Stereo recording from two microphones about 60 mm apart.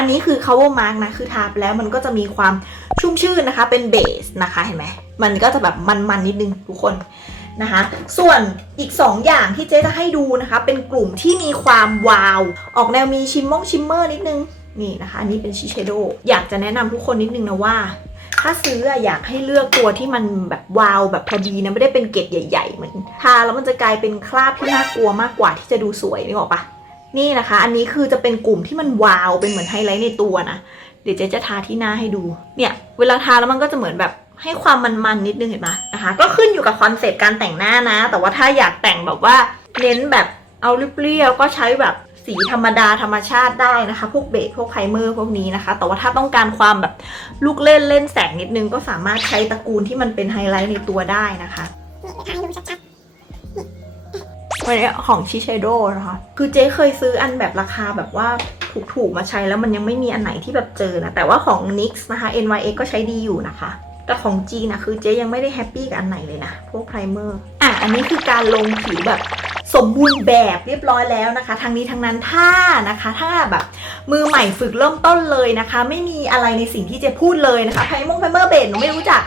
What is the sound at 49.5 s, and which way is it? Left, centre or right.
Speech, right.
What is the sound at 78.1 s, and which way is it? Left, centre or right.
A woman's voice, right.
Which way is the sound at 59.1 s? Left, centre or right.
Right.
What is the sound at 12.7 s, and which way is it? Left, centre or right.
A woman's voice, right.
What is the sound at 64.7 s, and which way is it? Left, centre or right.
A woman's voice, right.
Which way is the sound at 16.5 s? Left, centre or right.
Right.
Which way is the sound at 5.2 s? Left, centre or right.
Right.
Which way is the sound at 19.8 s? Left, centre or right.
Right.